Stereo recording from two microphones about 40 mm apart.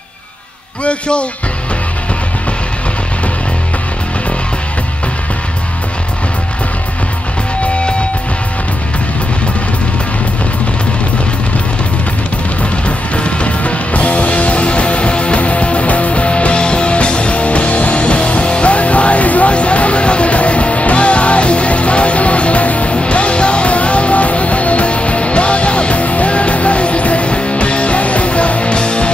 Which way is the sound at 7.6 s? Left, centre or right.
Left.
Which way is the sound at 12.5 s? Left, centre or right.
Left.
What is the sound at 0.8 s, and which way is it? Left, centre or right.
A man's voice, left.